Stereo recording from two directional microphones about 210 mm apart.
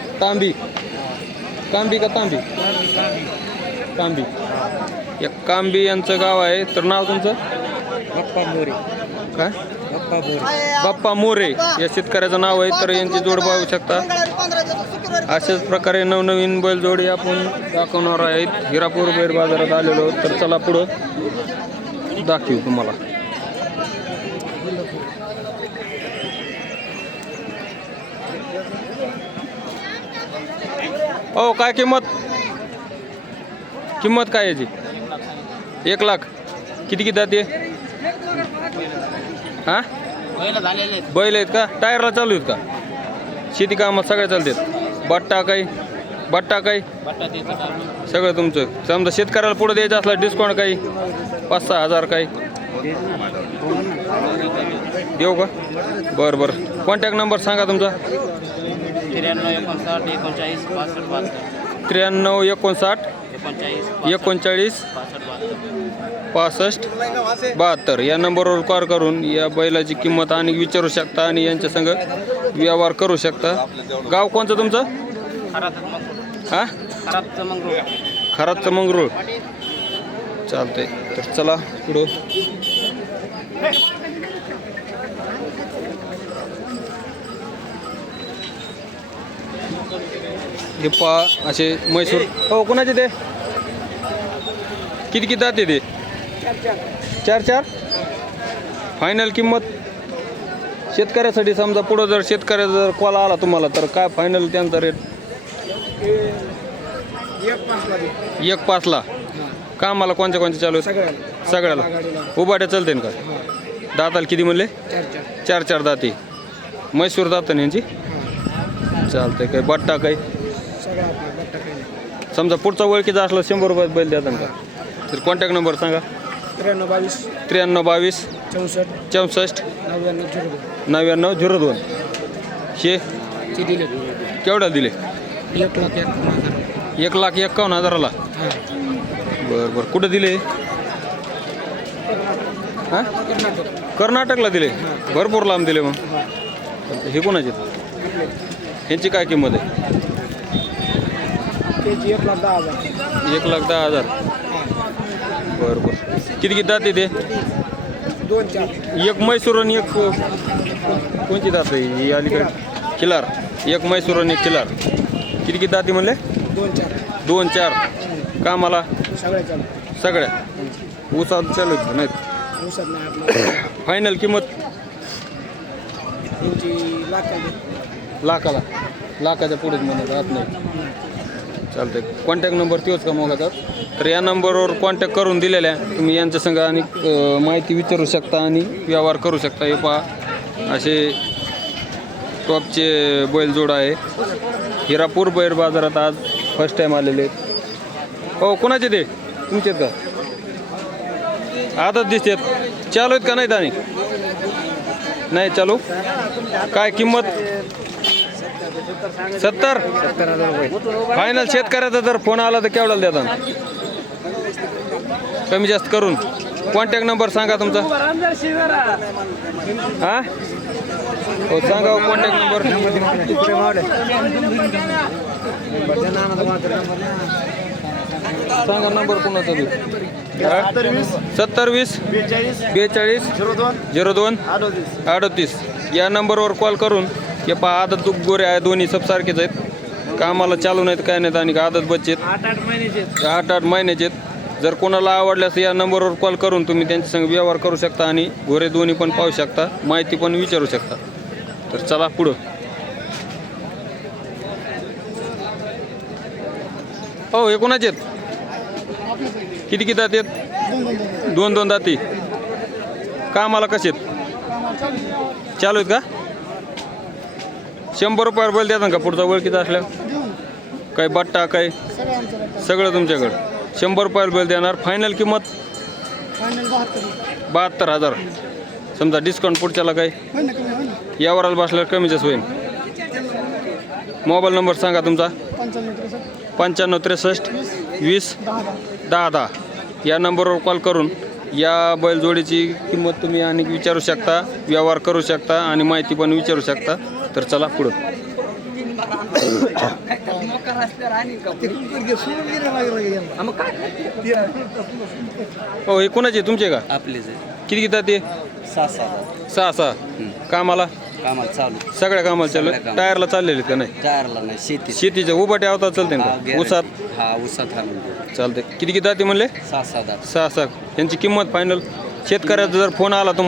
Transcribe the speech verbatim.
तांबी कांबी का तांबी तांबी या कांबी यांचं गाव आहे. तर नाव तुमचं? बाप्पा मोरे. काय? बाप्पा मोरे. बाप्पा मोरे या शेतकऱ्याचं नाव आहे. तर यांची जोड बघू शकता. अशाच प्रकारे नवनवीन बैलजोडी आपण दाखवणार आहेत. हिरापूर बैल बाजारात आलेलो. तर चला पुढं दाखवू तुम्हाला. हो काय किंमत किंमत काय याची? एक लाख. किती किती जाते? हा बैल आहेत का? टायरला चालू आहेत का? शेती कामात सगळ्या चालतात. बट्टा काही बट्टा काही सगळं तुमचं. समजा शेतकऱ्याला पुढे द्यायचं असला डिस्काउंट काही पाच सहा हजार काही देऊ का? बरं बरं. कॉन्टॅक्ट नंबर सांगा तुमचा. त्र्याण्णव एकोणसाठ एकोणचाळीस पासष्ट बहात्तर. त्र्याण्णव एकोणसाठ एकोणचाळीस पासष्ट बहात्तर या नंबरवर कॉल करून या बैलाची किंमत आणि विचारू शकता आणि यांच्या संग व्यवहार करू शकता. गाव कोणतं तुमचं? हां खरातचं मंगरूळ. चालतंय. तर चला पुढं. हे पहा असे म्हैसूर. हो कोणाचे ते? किती किती जाते ते? चार चार. फायनल किंमत शेतकऱ्यासाठी समजा पुढं जर शेतकऱ्याचा जर कॉल आला तुम्हाला तर काय फायनल त्यांचा रेट? एक पाचला. कामाला कोणत्या कोणत्या चालू आहे? सगळ्याला. उभाट्या चालते ना का? दाताला किती म्हणले? चार चार दाते. म्हैसूर दात ना यांची. चालतंय. काय बट्टा काही समजा पुढचा ओळखीचा असला शंभर रुपयात बैल द्याता का? तर कॉन्टॅक्ट नंबर सांगा. त्र्याण्णव बावीस त्र्याण्णव बावीस चौसष्ट चौसष्ट नव्याण्णव झिरो दोन नव्याण्णव झिरो दोन. हे दिले केवढ्या दिले? एक लाख एकावन्न हजार. एक लाख एकावन्न हजाराला. बरं बरं. कुठं दिले? हां कर्नाटकला दिले. भरपूर लांब दिले. मग हे कोणाचे? ह्यांची काय किंमत आहे? एक लाख दहा हजार. एक लाख दहा हजार. बरं बरं. किती किती दाते ते? दोन चार. एक म्हैसूर आणि एक कोणची दात आहे ही अलीकडे? खिलार. एक म्हैसूर आणि एक खिलार. किती किती दाती म्हणले? दोन चार. दोन चार. कामाला सगळ्या चालू. सगळ्या ऊसात चालू नाहीत. ऊसात नाही. फायनल किंमत लाखाला लाखाच्या पुढेच म्हणत राहत नाही. चालतंय. कॉन्टॅक्ट नंबर तोच का मोगा तर या नंबरवर कॉन्टॅक्ट करून दिलेल्या तुम्ही यांच्या संग आणि माहिती विचारू शकता आणि व्यवहार करू शकता. हे पहा असे टॉपचे बैलजोड आहे. हिरापूर बैल बाजारात आज फर्स्ट टाईम आलेले. हो कोणाचे ते तुमचे का आताच दिसतात चालू आहेत का नाहीत आणि नाही चालू. काय किंमत सत्तर फायनल. शेतकऱ्याचा जर फोन आला तर केवढ्याला देता कमी जास्त करून. कॉन्टॅक्ट नंबर सांगा तुमचा. हा हो सांगा कॉन्टॅक्ट नंबर. सांगा नंबर कोणाचा बी. सत्तर वीस बेचाळीस झिरो दोन अडतीस या नंबरवर कॉल करून हे पहा आदत दुख गोरे आहे दोन्ही सबसारखेच आहेत. कामाला चालू नाहीत काय नाहीत आणि आदत बच्चे आठ आठ महिन्याचे आहेत. जर कोणाला आवडल्यास या नंबरवर कॉल करून तुम्ही त्यांच्या संग व्यवहार करू शकता आणि गोरे दोन्ही पण पाहू शकता माहिती पण विचारू शकता. तर चला पुढं. हो हे कोणाचे आहेत किती किती दात आहेत. दोन दोन दाती. कामाला कसे आहेत चालू आहेत का. शंभर रुपयावर बैल देतात का पुढचा ओळखीचा असल्या काही बट्टा काय सगळं तुमच्याकडं शंभर रुपयावर बैल देणार. फायनल किंमत बहात्तर हजार. समजा डिस्काउंट पुढच्याला काय यावराला बसल्यावर कमीच होईल. मोबाईल नंबर सांगा तुमचा. पंच्याण्णव त्रेसष्ट वीस दहा दहा या नंबरवर कॉल करून या बैलजोडीची किंमत तुम्ही आणि विचारू शकता व्यवहार करू शकता आणि माहिती पण विचारू शकता. तर चला पुढं. हो हे कोणाचे तुमचे का आपलेच किती किती ते सहा सहा सहा सहा. कामाला कामाला चालू सगळ्या कामाला चालू. टायरला चाललेले का नाही. टायरला नाही शेती शेतीच्या उभाटे आवता चालते ना ऊसात. हा ऊसात चालते. किती किती दाते म्हणले सहा सहा सहा सहा. यांची किंमत फायनल. शेतकऱ्याचा जर फोन आला तुम्हाला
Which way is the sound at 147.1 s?
5° right (ahead or behind).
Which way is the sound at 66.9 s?
55° right (ahead or behind).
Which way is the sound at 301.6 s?
25° left (ahead or behind).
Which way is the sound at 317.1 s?
40° right (ahead or behind).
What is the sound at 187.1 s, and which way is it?
Speech, 20° right (ahead or behind).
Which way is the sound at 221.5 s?
15° right (ahead or behind).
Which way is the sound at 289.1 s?
Centre (ahead or behind).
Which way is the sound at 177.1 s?
45° left (ahead or behind).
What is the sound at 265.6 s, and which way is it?
A man's voice, centre (ahead or behind).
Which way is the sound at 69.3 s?
5° left (ahead or behind).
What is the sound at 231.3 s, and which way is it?
Speech, centre (ahead or behind).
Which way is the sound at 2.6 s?
50° left (ahead or behind).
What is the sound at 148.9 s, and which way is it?
A man's voice, centre (ahead or behind).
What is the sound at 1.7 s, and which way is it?
Speech, 20° left (ahead or behind).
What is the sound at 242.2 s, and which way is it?
Speech, 50° left (ahead or behind).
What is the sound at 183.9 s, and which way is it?
Speech, 5° left (ahead or behind).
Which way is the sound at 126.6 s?
45° right (ahead or behind).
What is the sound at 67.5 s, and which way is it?
Speech, 5° left (ahead or behind).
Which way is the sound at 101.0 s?
15° right (ahead or behind).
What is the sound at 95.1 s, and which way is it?
A man's voice, centre (ahead or behind).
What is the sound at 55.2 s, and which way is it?
A man's voice, 10° left (ahead or behind).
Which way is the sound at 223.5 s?
45° left (ahead or behind).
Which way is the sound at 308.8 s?
35° right (ahead or behind).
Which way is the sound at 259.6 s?
5° left (ahead or behind).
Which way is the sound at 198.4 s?
5° right (ahead or behind).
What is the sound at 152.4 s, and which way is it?
Speech, 40° left (ahead or behind).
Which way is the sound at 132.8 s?
Centre (ahead or behind).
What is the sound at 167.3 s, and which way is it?
Speech, 10° left (ahead or behind).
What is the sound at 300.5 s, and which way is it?
A woman's voice, 55° left (ahead or behind).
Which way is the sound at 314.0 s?
40° right (ahead or behind).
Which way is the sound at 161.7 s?
10° left (ahead or behind).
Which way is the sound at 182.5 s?
20° left (ahead or behind).